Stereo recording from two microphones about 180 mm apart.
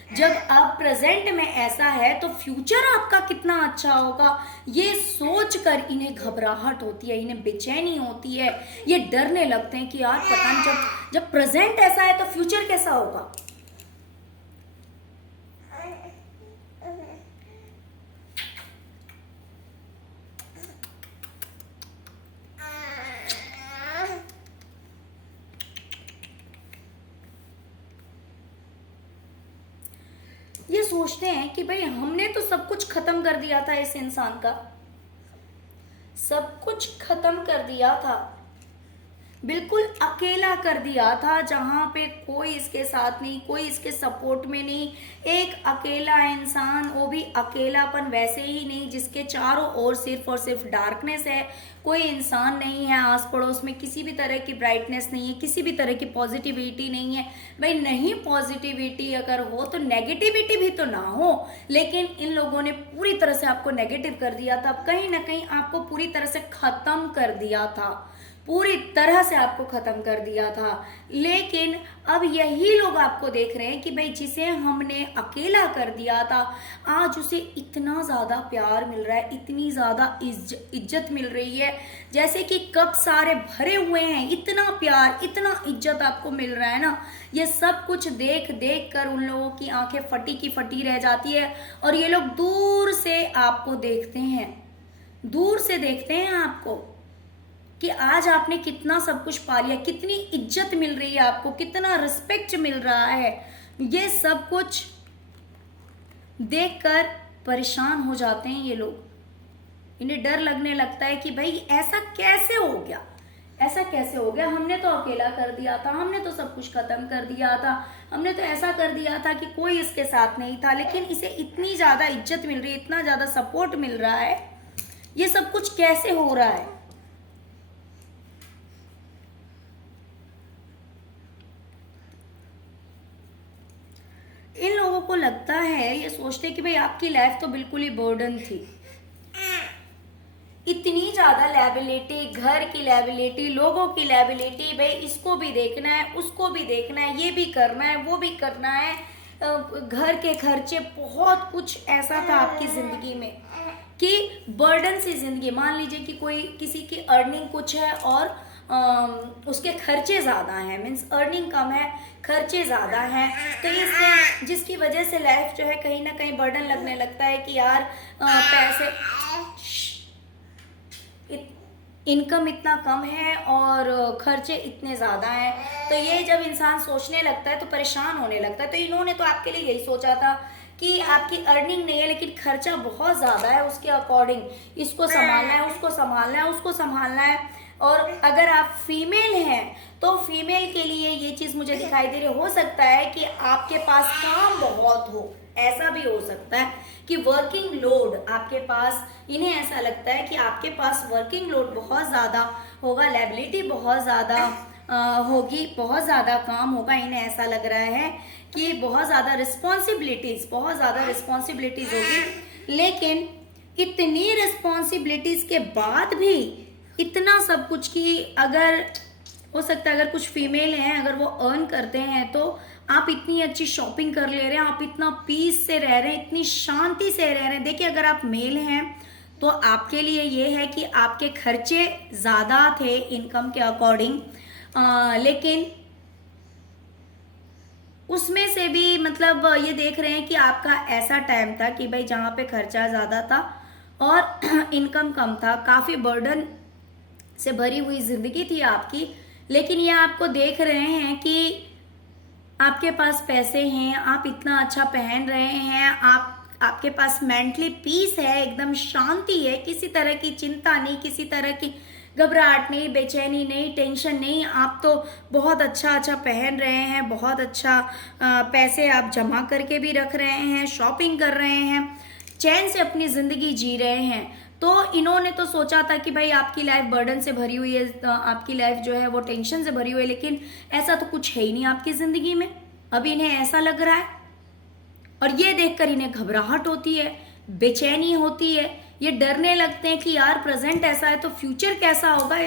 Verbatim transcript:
जब अब प्रेजेंट में ऐसा है तो फ्यूचर आपका कितना अच्छा होगा, ये सोचकर इन्हें घबराहट होती है, इन्हें बेचैनी होती है, ये डरने लगते हैं कि यार पता नहीं जब जब प्रेजेंट ऐसा है तो फ्यूचर कैसा होगा। ये सोचते हैं कि भाई हमने तो सब कुछ खत्म कर दिया था, इस इंसान का सब कुछ खत्म कर दिया था, बिल्कुल अकेला कर दिया था, जहां पे कोई इसके साथ नहीं, कोई इसके सपोर्ट में नहीं, एक अकेला इंसान, वो भी अकेलापन वैसे ही नहीं जिसके चारों ओर सिर्फ और सिर्फ डार्कनेस है, कोई इंसान नहीं है आस पड़ोस में, किसी भी तरह की ब्राइटनेस नहीं है, किसी भी तरह की पॉजिटिविटी नहीं है। भाई नहीं, पॉजिटिविटी अगर हो तो नेगेटिविटी भी तो ना हो, लेकिन इन लोगों ने पूरी तरह से आपको नेगेटिव कर दिया था, कहीं ना कहीं आपको पूरी तरह से खत्म कर दिया था, पूरी तरह से आपको खत्म कर दिया था। लेकिन अब यही लोग आपको देख रहे हैं कि भाई जिसे हमने अकेला कर दिया था, आज उसे इतना ज्यादा प्यार मिल रहा है, इतनी ज्यादा इज्जत मिल रही है, जैसे कि कप सारे भरे हुए हैं, इतना प्यार, इतना इज्जत आपको मिल रहा है ना। ये सब कुछ देख देख कर उन लोगों की आंखें फटी की फटी रह जाती है और ये लोग दूर से आपको देखते हैं, दूर से देखते हैं आपको कि आज आपने कितना सब कुछ पा लिया, कितनी इज्जत मिल रही है आपको, कितना रिस्पेक्ट मिल रहा है। ये सब कुछ देखकर परेशान हो जाते हैं ये लोग, इन्हें डर लगने लगता है कि भाई ऐसा कैसे हो गया, ऐसा कैसे हो गया, हमने तो अकेला कर दिया था, हमने तो सब कुछ खत्म कर दिया था, हमने तो ऐसा कर दिया था कि कोई इसके साथ नहीं था, लेकिन इसे इतनी ज्यादा इज्जत मिल रही है, इतना ज्यादा सपोर्ट मिल रहा है, ये सब कुछ कैसे हो रहा है। इन लोगों को लगता है, ये सोचते हैं कि भाई आपकी लाइफ तो बिल्कुल ही बर्डन थी, इतनी ज्यादा लायबिलिटी, घर की लायबिलिटी, लोगों की लायबिलिटी, भाई इसको भी देखना है, उसको भी देखना है, ये भी करना है, वो भी करना है, घर के खर्चे, बहुत कुछ ऐसा था आपकी जिंदगी में कि बर्डन सी जिंदगी। मान लीजिए कि कोई किसी की अर्निंग कुछ है और आ, उसके खर्चे ज़्यादा हैं, मीन्स अर्निंग कम है, खर्चे ज़्यादा हैं, तो इससे जिसकी वजह से लाइफ जो है कहीं ना कहीं बर्डन लगने लगता है कि यार आ, पैसे, इत, इनकम इतना कम है और खर्चे इतने ज़्यादा हैं। तो ये जब इंसान सोचने लगता है तो परेशान होने लगता है। तो इन्होंने तो आपके लिए यही सोचा था कि आपकी अर्निंग नहीं है लेकिन खर्चा बहुत ज़्यादा है, उसके अकॉर्डिंग इसको संभालना है, उसको संभालना है, उसको संभालना है। और अगर आप फीमेल हैं तो फीमेल के लिए ये चीज़ मुझे दिखाई दे रही, हो सकता है कि आपके पास काम बहुत हो, ऐसा भी हो सकता है कि वर्किंग लोड आपके पास, इन्हें ऐसा लगता है कि आपके पास वर्किंग लोड बहुत ज़्यादा होगा, लायबिलिटी बहुत ज़्यादा होगी, बहुत ज़्यादा काम होगा। इन्हें ऐसा लग रहा है कि बहुत ज़्यादा रिस्पॉन्सिबिलिटीज़ बहुत ज़्यादा रिस्पॉन्सिबिलिटीज़ होगी, लेकिन इतनी रिस्पॉन्सिबिलिटीज़ के बाद भी इतना सब कुछ की, अगर हो सकता है अगर कुछ फीमेल हैं, अगर वो अर्न करते हैं तो आप इतनी अच्छी शॉपिंग कर ले रहे हैं, आप इतना पीस से रह रहे हैं, इतनी शांति से रह रहे हैं। देखिए अगर आप मेल हैं तो आपके लिए ये है कि आपके खर्चे ज़्यादा थे इनकम के अकॉर्डिंग, लेकिन उसमें से भी मतलब ये देख रहे हैं कि आपका ऐसा टाइम था कि भाई जहाँ पे खर्चा ज़्यादा था और इनकम कम था, काफ़ी बर्डन से भरी हुई जिंदगी थी आपकी, लेकिन ये आपको देख रहे हैं कि आपके पास पैसे हैं, आप इतना अच्छा पहन रहे हैं, आप आपके पास मेंटली पीस है, एकदम शांति है, किसी तरह की चिंता नहीं, किसी तरह की घबराहट नहीं, बेचैनी नहीं, टेंशन नहीं। आप तो बहुत अच्छा अच्छा पहन रहे हैं, बहुत अच्छा आ, पैसे आप जमा करके भी रख रहे हैं, शॉपिंग कर रहे हैं, चैन से अपनी ज़िंदगी जी रहे हैं। तो इन्होंने तो सोचा था कि भाई आपकी लाइफ बर्डन से भरी हुई है, आपकी लाइफ जो है वो टेंशन से भरी हुई है, लेकिन ऐसा तो कुछ है ही नहीं आपकी ज़िंदगी में, अभी इन्हें ऐसा लग रहा है। और ये देखकर इन्हें घबराहट होती है, बेचैनी होती है, ये डरने लगते हैं कि यार प्रेजेंट ऐसा है तो फ्यूचर कैसा होगा।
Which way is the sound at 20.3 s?
70° left (ahead or behind).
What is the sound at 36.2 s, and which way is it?
A woman's voice, 70° left (ahead or behind).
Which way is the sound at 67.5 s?
70° left (ahead or behind).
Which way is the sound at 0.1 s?
70° left (ahead or behind).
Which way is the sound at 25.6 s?
70° left (ahead or behind).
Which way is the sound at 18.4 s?
70° left (ahead or behind).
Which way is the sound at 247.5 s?
70° left (ahead or behind).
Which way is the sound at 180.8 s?
70° left (ahead or behind).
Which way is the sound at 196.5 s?
65° left (ahead or behind).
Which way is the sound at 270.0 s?
70° left (ahead or behind).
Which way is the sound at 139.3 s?
75° left (ahead or behind).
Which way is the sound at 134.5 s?
75° left (ahead or behind).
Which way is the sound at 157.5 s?
70° left (ahead or behind).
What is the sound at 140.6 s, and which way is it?
A woman's voice, 70° left (ahead or behind).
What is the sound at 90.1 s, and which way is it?
A woman's voice, 70° left (ahead or behind).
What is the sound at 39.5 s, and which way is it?
A woman's voice, 75° left (ahead or behind).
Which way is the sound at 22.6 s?
70° left (ahead or behind).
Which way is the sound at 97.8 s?
65° left (ahead or behind).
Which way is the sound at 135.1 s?
75° left (ahead or behind).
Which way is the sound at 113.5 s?
70° left (ahead or behind).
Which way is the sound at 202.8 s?
70° left (ahead or behind).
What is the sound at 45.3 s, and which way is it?
A woman's voice, 70° left (ahead or behind).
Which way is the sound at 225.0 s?
70° left (ahead or behind).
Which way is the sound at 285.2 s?
65° left (ahead or behind).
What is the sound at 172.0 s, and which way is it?
A woman's voice, 70° left (ahead or behind).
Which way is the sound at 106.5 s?
70° left (ahead or behind).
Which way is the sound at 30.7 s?
70° left (ahead or behind).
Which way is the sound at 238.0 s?
70° left (ahead or behind).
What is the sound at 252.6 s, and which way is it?
A woman's voice, 70° left (ahead or behind).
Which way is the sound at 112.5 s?
70° left (ahead or behind).